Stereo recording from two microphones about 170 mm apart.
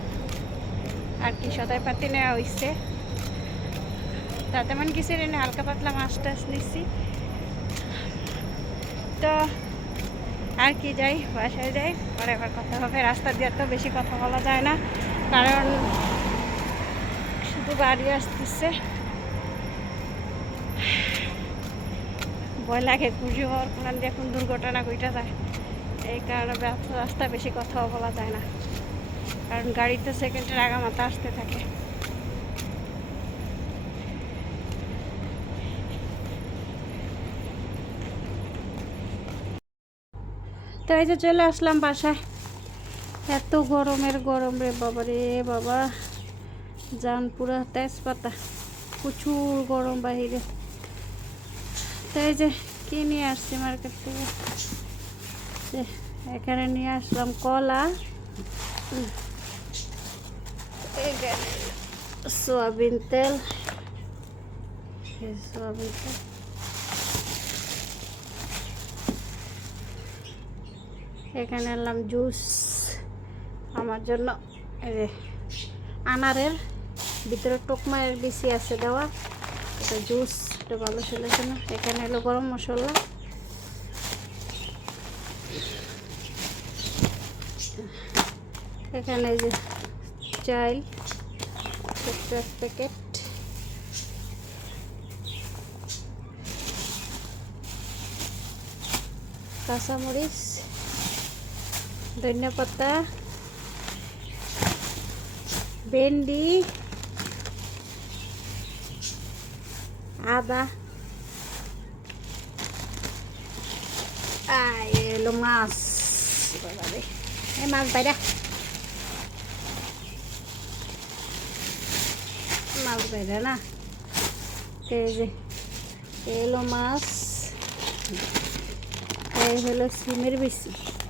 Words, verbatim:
আর কি সদাই পাতি নেওয়া হয়েছে, তাতে মানে কিছু এনে হালকা পাতলা মাছ টাছ নিচ্ছি। তো আর কি যাই, বাসায় যাই, পরে আবার কথা হবে। রাস্তা দিয়ে তো বেশি কথা বলা যায় না, কারণ শুধু বাড়ি আসতেছে, ভয় লাগে খুশি হওয়ার কোরআন দিয়ে এখন দুর্ঘটনা কইটা যায়, এই কারণে রাস্তা বেশি কথাও বলা যায় না, কারণ গাড়িতে সেকেন্ডের আগা মাথা আসতে থাকে। তো এই যে চলে আসলাম বাসায়। এত গরমের গরম রে বাবা রে বাবা, জান পুরা তেজপাতা, প্রচুর গরম বাহিরে। তো এই যে কি নিয়ে আসছি মার্কেট থেকে, এখানে নিয়ে আসলাম কলা, সয়াবিন তেল, সয়াবিন তেল এখানে আনলাম জুস আমার জন্য, এই যে আনারের ভিতরে টোকমায়ের বেশি আছে দেওয়া, এটা জুস, এটা ভালো ছেলের জন্য। এখানে হলো গরম মশলা, এখানে যে চাল ছোট্ট এক প্যাকেট, কাঁচামরিচ, ধনিয়া পাতা, ভেন্ডি, আদা, আর এলো মাছ, এই মাছ বাইরা মাছ বাইরা না, এই যে এলো মাছ, এই হলো সিমের বেশি।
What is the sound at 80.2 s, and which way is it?
Speech, 10° right (ahead or behind).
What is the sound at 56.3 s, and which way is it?
Speech, 10° right (ahead or behind).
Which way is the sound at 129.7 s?
15° right (ahead or behind).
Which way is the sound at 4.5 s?
Centre (ahead or behind).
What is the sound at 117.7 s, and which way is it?
Speech, 10° right (ahead or behind).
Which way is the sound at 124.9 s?
15° right (ahead or behind).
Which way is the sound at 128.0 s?
65° right (ahead or behind).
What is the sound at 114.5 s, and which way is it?
Speech, 15° right (ahead or behind).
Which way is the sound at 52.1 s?
5° right (ahead or behind).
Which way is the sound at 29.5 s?
Centre (ahead or behind).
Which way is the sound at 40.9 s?
5° right (ahead or behind).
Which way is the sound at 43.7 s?
5° right (ahead or behind).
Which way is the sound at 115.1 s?
15° right (ahead or behind).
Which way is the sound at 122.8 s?
15° right (ahead or behind).